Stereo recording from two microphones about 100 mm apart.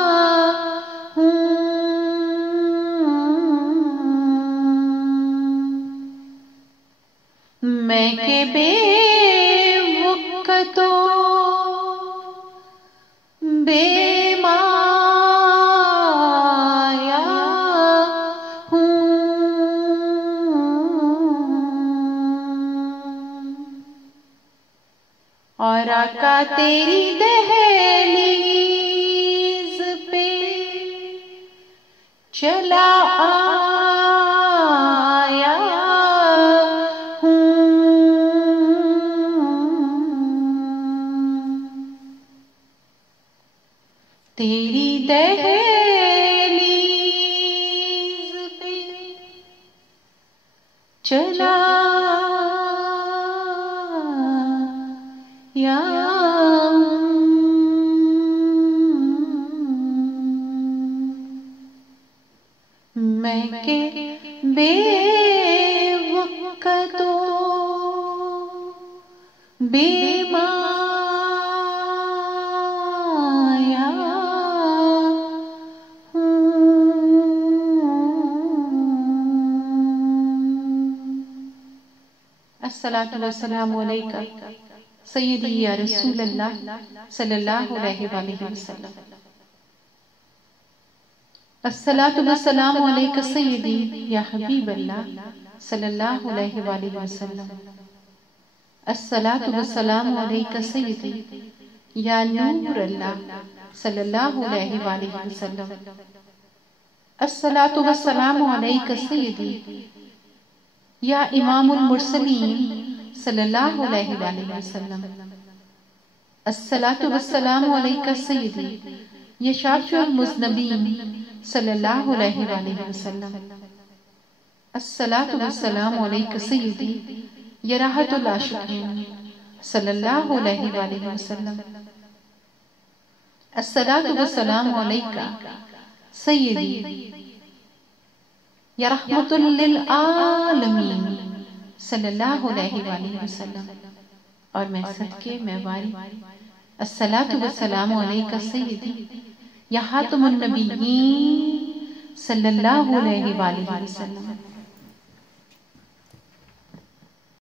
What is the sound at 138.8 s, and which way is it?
Speech, 25° right (ahead or behind).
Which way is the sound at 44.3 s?
30° right (ahead or behind).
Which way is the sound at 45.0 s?
30° right (ahead or behind).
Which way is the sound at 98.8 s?
30° right (ahead or behind).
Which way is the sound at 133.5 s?
25° right (ahead or behind).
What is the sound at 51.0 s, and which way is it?
Singing, 30° right (ahead or behind).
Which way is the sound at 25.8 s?
35° right (ahead or behind).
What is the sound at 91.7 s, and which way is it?
A woman's voice, 30° right (ahead or behind).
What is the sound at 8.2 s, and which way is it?
Music, 30° right (ahead or behind).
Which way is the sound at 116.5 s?
25° right (ahead or behind).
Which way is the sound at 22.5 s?
30° right (ahead or behind).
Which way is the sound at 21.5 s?
25° right (ahead or behind).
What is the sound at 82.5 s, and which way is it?
A woman's voice, 25° right (ahead or behind).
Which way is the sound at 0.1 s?
30° right (ahead or behind).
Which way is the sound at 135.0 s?
30° right (ahead or behind).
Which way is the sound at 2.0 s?
30° right (ahead or behind).